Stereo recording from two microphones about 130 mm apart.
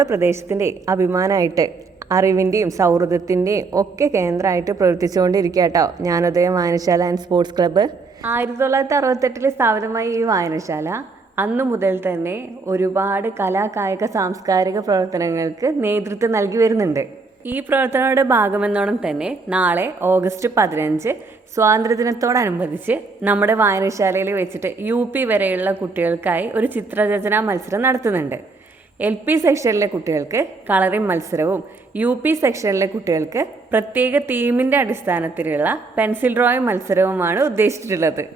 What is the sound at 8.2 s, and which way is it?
A woman's voice, 15° right (ahead or behind).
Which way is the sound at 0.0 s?
20° right (ahead or behind).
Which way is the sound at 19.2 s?
10° right (ahead or behind).